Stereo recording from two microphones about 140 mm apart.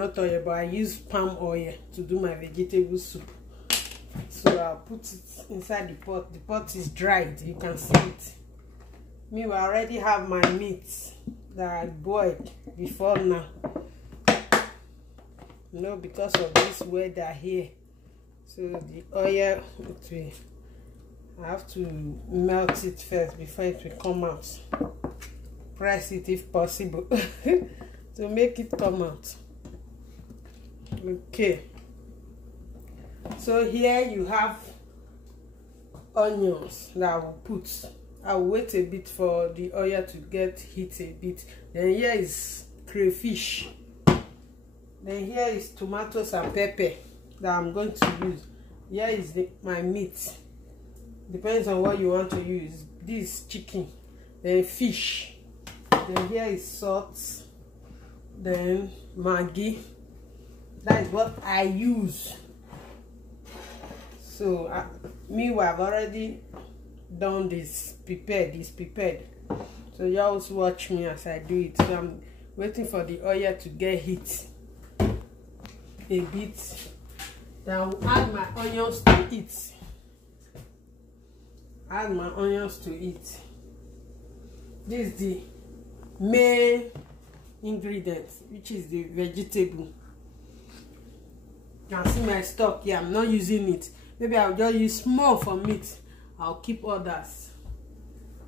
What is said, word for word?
Not oil, but I use palm oil to do my vegetable soup. So I'll put it inside the pot. The pot is dried, you can see it. Meanwhile, I already have my meat that I boiled before now. You know, because of this weather here, so the oil, it will, I have to melt it first before it will come out. Press it if possible to make it come out. Okay, so here you have onions that I will put. I'll wait a bit for the oil to get heat a bit. Then here is crayfish. Then here is tomatoes and pepper that I'm going to use. Here is the, my meat. Depends on what you want to use. This is chicken. Then fish. Then here is salt. Then Maggi. That is what I use. So uh, meanwhile, I've already done this, prepared this, prepared. So you also watch me as I do it. So I'm waiting for the oil to get heat a bit. Then I'll add my onions to it. Add my onions to it. This is the main ingredient, which is the vegetable. You can see my stock here. I'm not using it. Maybe I'll just use small for meat. I'll keep others.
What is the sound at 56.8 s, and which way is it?
Speech, 25° left (ahead or behind).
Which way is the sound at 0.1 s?
85° left.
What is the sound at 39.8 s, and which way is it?
Speech, 60° left (ahead or behind).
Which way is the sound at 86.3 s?
20° left (ahead or behind).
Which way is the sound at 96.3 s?
90° left.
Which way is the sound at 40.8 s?
80° left.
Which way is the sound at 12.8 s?
55° left (ahead or behind).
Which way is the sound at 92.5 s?
85° left.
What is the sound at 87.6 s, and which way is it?
A woman's voice, 50° left (ahead or behind).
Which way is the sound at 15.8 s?
65° left (ahead or behind).